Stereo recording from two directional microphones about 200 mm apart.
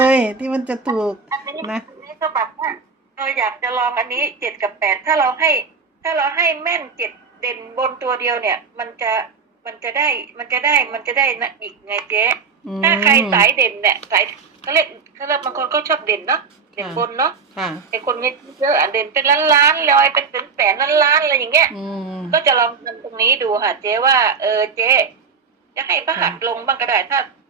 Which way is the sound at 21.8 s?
Centre (ahead or behind).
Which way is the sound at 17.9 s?
15° right (ahead or behind).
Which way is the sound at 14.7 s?
15° right (ahead or behind).